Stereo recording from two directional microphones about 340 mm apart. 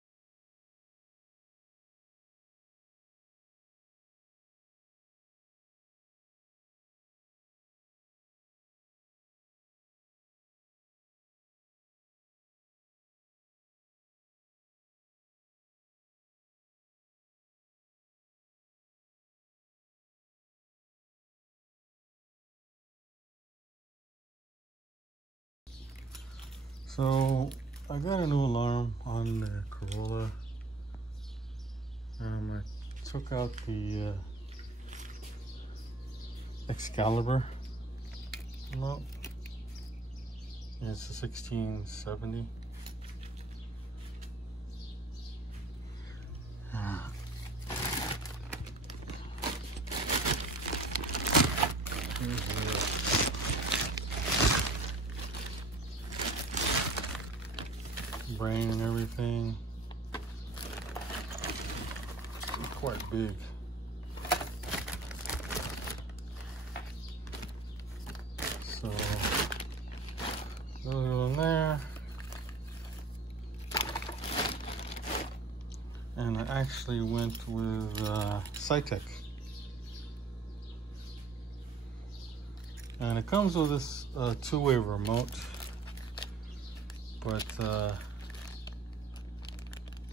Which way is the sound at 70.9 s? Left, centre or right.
Centre.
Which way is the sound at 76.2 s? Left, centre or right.
Centre.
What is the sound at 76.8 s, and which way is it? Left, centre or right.
Speech, centre.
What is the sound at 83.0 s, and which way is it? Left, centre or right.
Speech, centre.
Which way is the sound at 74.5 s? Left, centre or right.
Centre.